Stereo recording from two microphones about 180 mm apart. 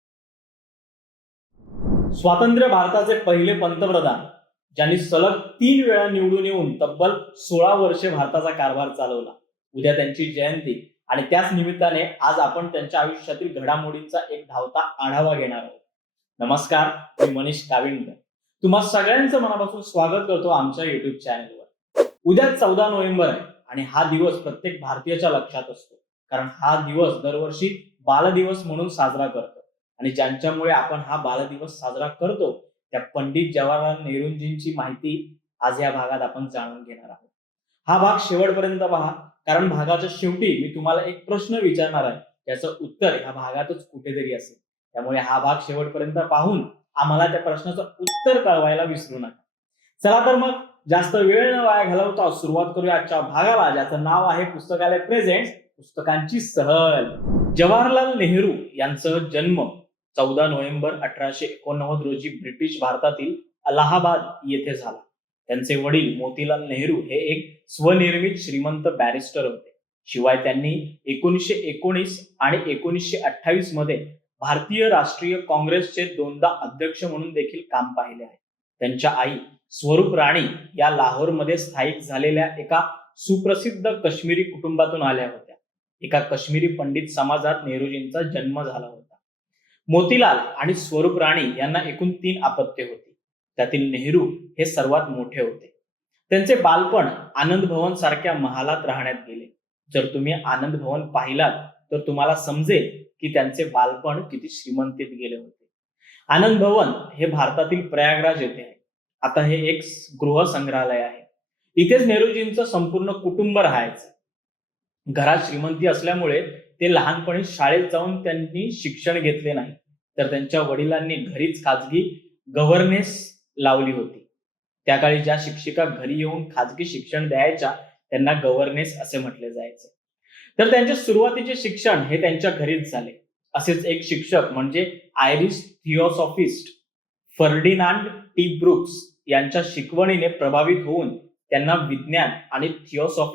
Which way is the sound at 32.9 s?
25° left (ahead or behind).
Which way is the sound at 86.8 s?
5° left (ahead or behind).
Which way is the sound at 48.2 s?
25° left (ahead or behind).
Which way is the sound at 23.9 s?
25° left (ahead or behind).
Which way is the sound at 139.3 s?
5° left (ahead or behind).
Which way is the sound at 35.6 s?
25° left (ahead or behind).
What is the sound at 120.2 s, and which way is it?
Speech, 10° left (ahead or behind).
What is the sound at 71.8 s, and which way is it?
A man's voice, 10° left (ahead or behind).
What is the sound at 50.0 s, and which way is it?
Speech, 25° left (ahead or behind).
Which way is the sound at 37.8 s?
25° left (ahead or behind).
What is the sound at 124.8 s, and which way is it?
Speech, 5° left (ahead or behind).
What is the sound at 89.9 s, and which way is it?
A man's voice, 5° left (ahead or behind).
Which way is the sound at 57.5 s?
5° left (ahead or behind).